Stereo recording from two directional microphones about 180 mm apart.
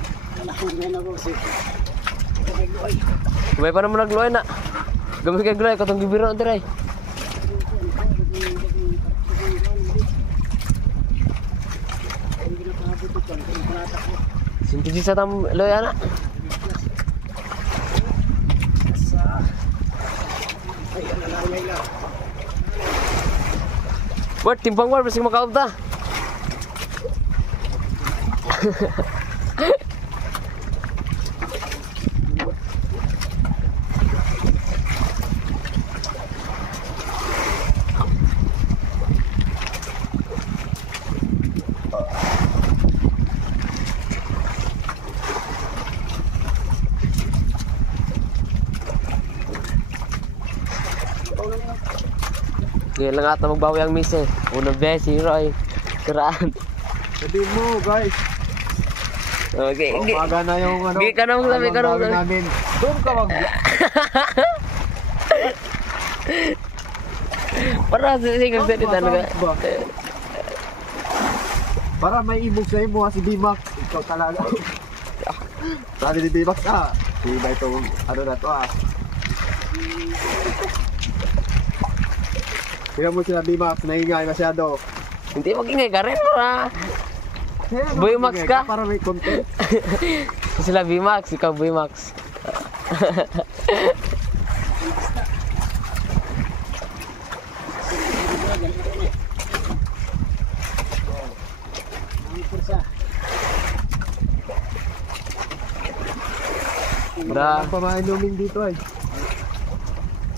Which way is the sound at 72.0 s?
30° left (ahead or behind).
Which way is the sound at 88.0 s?
5° right (ahead or behind).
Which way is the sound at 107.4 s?
5° right (ahead or behind).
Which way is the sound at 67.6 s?
5° right (ahead or behind).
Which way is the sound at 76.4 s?
20° left (ahead or behind).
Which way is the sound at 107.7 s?
10° left (ahead or behind).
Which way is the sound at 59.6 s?
5° right (ahead or behind).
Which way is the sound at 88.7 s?
15° left (ahead or behind).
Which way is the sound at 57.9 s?
15° left (ahead or behind).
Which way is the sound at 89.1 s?
10° right (ahead or behind).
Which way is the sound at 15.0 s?
10° right (ahead or behind).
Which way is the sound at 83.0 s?
20° left (ahead or behind).